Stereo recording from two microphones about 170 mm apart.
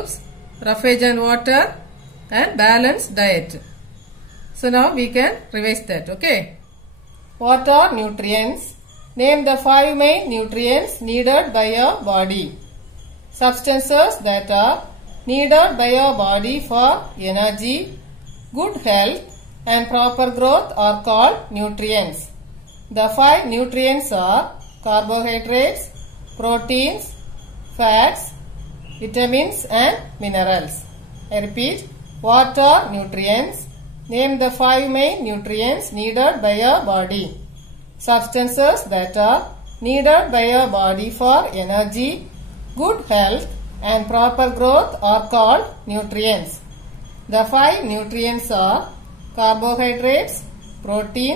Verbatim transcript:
roughage and water, and balanced diet. So now we can revise that. Okay. What are nutrients? Name the five main nutrients needed by your body. Substances that are needed by your body for energy, good health, and proper growth are called nutrients. The five nutrients are carbohydrates, proteins, fats, vitamins, and minerals. I repeat, what are nutrients? Name the five main nutrients needed by your body. Substances that are needed by your body for energy, good health, and proper growth are called nutrients. The five nutrients are carbohydrates, proteins,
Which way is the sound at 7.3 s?
40° right (ahead or behind).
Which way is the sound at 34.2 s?
40° right (ahead or behind).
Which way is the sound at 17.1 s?
40° right (ahead or behind).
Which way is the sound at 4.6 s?
65° right (ahead or behind).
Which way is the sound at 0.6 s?
70° right (ahead or behind).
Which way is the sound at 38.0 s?
40° right (ahead or behind).